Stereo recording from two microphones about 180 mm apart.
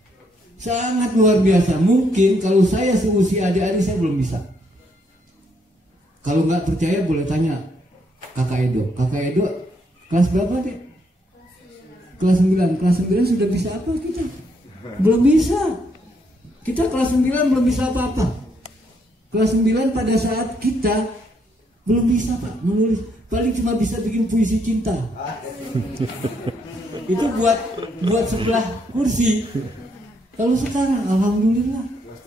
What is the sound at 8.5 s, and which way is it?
A man's voice, 45° right (ahead or behind).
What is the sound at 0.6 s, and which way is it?
Speech, 40° right (ahead or behind).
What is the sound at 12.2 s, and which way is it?
A man's voice, 50° right (ahead or behind).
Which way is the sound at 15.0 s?
5° right (ahead or behind).